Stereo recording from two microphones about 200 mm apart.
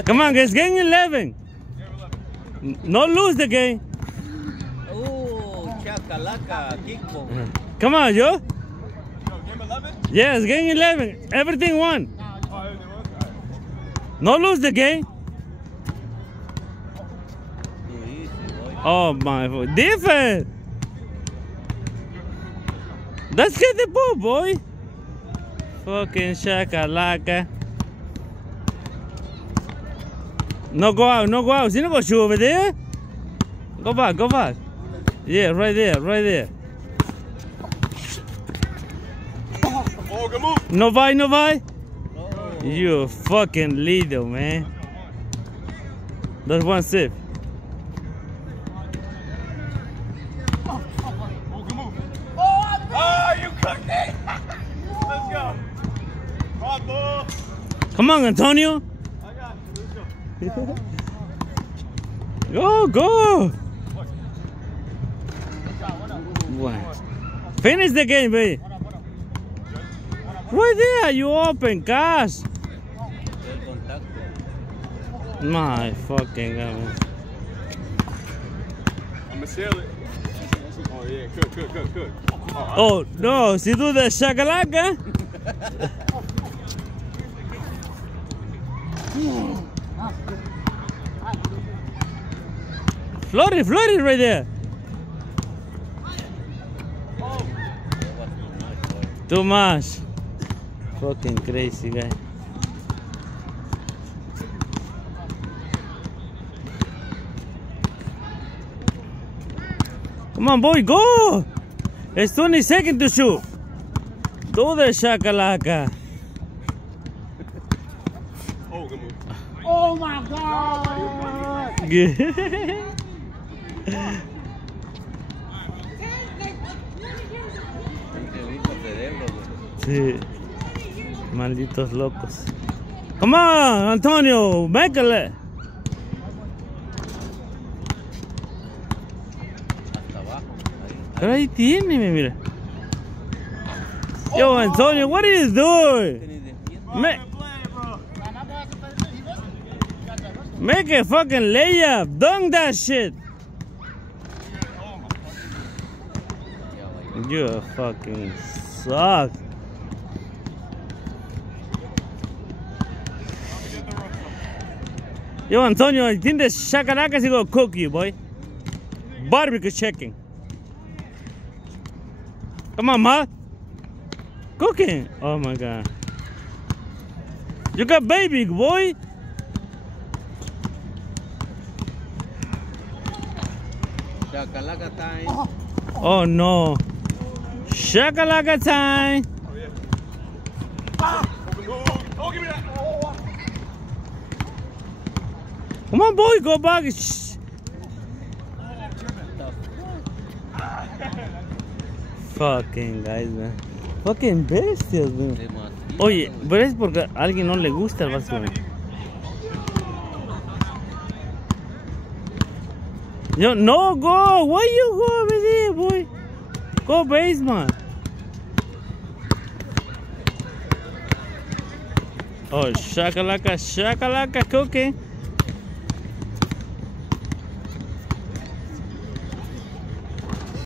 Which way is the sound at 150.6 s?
5° left (ahead or behind).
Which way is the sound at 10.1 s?
Centre (ahead or behind).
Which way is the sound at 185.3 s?
15° left (ahead or behind).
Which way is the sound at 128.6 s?
10° left (ahead or behind).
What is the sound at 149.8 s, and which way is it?
Basketball bounce, 15° left (ahead or behind).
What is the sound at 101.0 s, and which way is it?
Speech, 15° left (ahead or behind).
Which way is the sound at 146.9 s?
10° left (ahead or behind).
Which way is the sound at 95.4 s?
15° left (ahead or behind).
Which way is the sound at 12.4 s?
20° left (ahead or behind).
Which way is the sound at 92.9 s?
15° left (ahead or behind).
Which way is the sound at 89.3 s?
25° right (ahead or behind).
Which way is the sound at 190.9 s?
15° left (ahead or behind).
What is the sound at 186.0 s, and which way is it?
Speech, 5° left (ahead or behind).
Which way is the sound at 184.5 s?
55° left (ahead or behind).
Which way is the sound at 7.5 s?
Centre (ahead or behind).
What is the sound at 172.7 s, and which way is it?
Speech, 5° left (ahead or behind).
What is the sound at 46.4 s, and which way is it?
Speech, 5° left (ahead or behind).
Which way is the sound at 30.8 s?
Centre (ahead or behind).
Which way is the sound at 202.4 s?
5° left (ahead or behind).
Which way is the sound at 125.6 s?
25° left (ahead or behind).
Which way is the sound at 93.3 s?
Centre (ahead or behind).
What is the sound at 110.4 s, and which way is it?
Speech, 10° left (ahead or behind).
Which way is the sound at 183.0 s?
25° left (ahead or behind).